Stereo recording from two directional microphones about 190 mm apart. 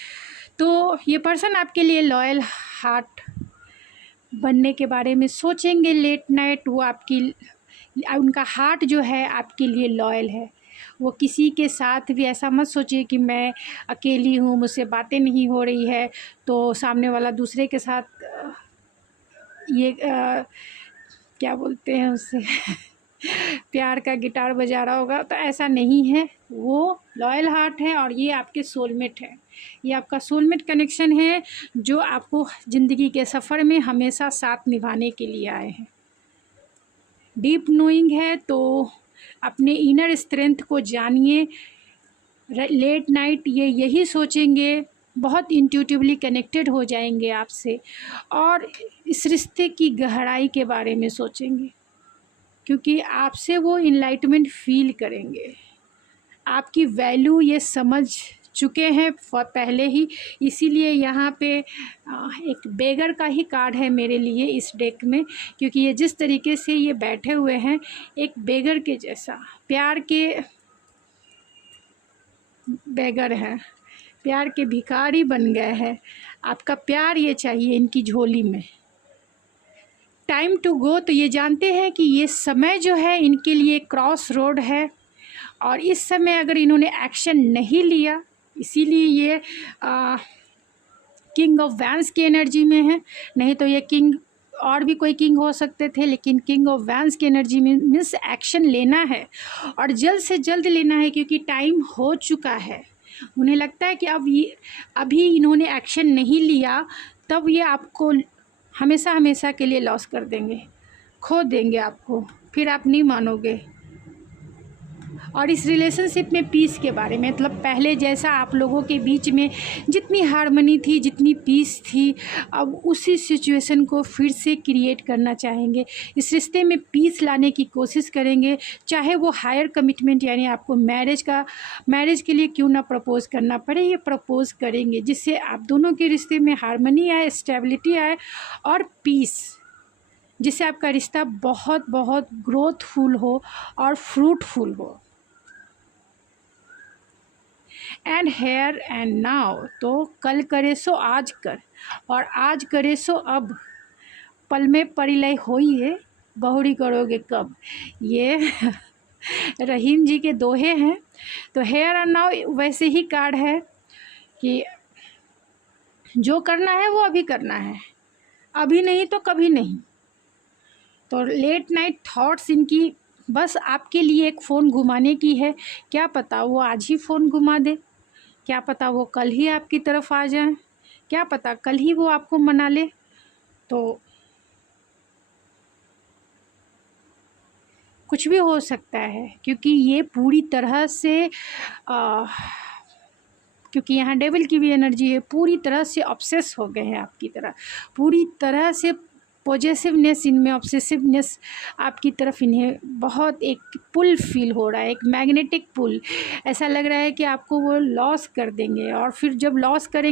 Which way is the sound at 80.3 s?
50° right (ahead or behind).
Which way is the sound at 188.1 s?
45° right (ahead or behind).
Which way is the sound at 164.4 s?
50° right (ahead or behind).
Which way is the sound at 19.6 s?
45° right (ahead or behind).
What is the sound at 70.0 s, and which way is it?
A woman's voice, 50° right (ahead or behind).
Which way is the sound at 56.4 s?
50° right (ahead or behind).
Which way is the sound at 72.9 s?
55° right (ahead or behind).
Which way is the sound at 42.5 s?
50° right (ahead or behind).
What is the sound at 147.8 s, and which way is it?
A woman's voice, 50° right (ahead or behind).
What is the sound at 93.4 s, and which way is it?
Speech, 45° right (ahead or behind).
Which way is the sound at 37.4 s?
50° right (ahead or behind).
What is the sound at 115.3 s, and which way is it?
Speech, 50° right (ahead or behind).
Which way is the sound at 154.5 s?
45° right (ahead or behind).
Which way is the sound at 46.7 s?
50° right (ahead or behind).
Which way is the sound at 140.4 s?
50° right (ahead or behind).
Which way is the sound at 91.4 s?
50° right (ahead or behind).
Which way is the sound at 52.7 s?
50° right (ahead or behind).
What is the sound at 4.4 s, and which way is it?
A woman's voice, 45° right (ahead or behind).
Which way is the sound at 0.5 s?
55° right (ahead or behind).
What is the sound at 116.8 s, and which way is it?
A woman's voice, 40° right (ahead or behind).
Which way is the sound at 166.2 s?
40° right (ahead or behind).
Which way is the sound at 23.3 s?
50° right (ahead or behind).